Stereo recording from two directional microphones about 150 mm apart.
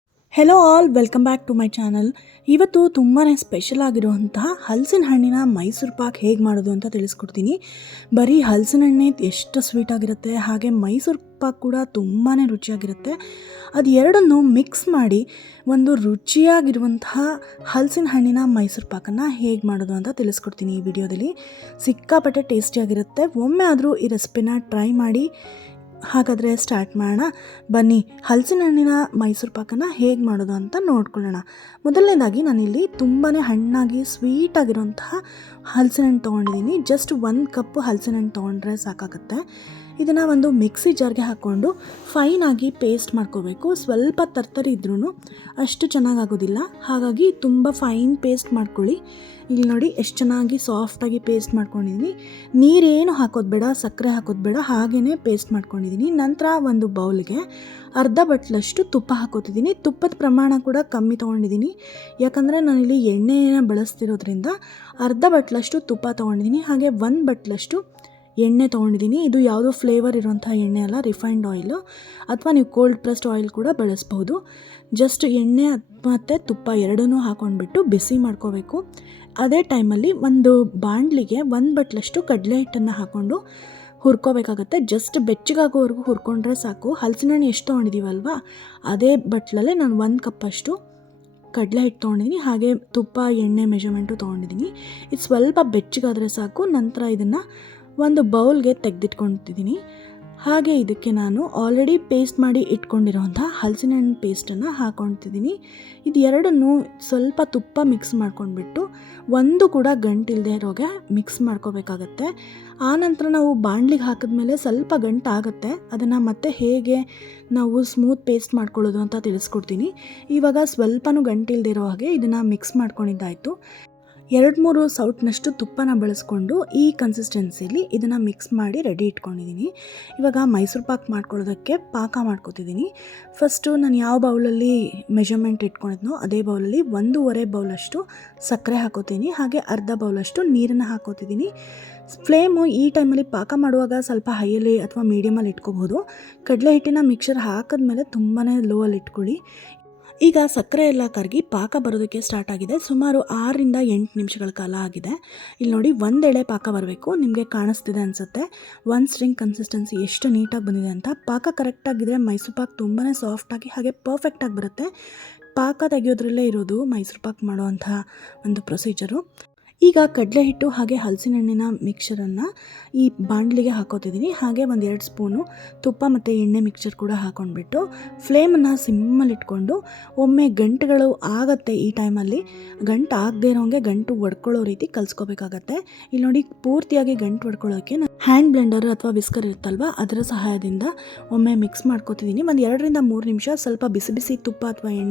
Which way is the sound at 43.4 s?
30° left (ahead or behind).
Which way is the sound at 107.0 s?
30° left (ahead or behind).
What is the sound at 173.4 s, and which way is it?
Speech, 30° left (ahead or behind).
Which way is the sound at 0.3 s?
45° left (ahead or behind).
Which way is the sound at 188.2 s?
40° left (ahead or behind).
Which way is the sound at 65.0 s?
30° left (ahead or behind).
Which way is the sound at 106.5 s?
20° left (ahead or behind).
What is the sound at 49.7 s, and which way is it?
A woman's voice, 15° left (ahead or behind).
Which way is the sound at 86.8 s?
30° left (ahead or behind).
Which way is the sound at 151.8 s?
35° left (ahead or behind).